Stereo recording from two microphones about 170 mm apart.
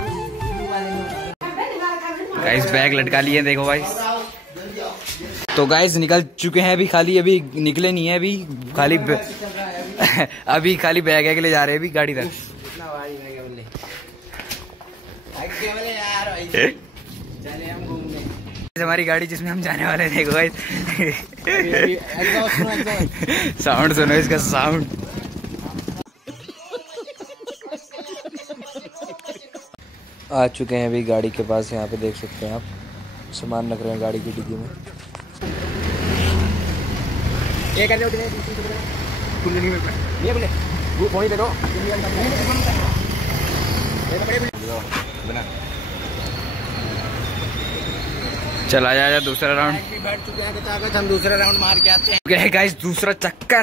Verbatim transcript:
Guys bag लटका लिए देखो गाइस। तो गाइस निकल चुके हैं अभी, खाली अभी निकले नहीं है अभी, खाली अभी खाली बैग है के ले जा रहे हैं अभी गाड़ी तक। हमारी गाड़ी जिसमें हम जाने वाले थे देखो गाइस, साउंड सुनो इसका साउंड। आ चुके हैं अभी गाड़ी के पास, यहाँ पे देख सकते हैं आप सामान रख रहे हैं गाड़ी की डिग्गी में। ये करने उठने कुंडली में ये बोले वो फोन दे दो बना। चल आ जा दूसरा राउंड। बैठ चुके हैं, हम दूसरा राउंड मार के आते हैं गाइस, दूसरा चक्कर।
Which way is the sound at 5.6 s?
30° left (ahead or behind).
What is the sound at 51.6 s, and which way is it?
Speech, 40° left (ahead or behind).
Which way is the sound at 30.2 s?
Centre (ahead or behind).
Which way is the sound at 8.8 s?
15° left (ahead or behind).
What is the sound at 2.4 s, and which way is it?
A man's voice, 5° left (ahead or behind).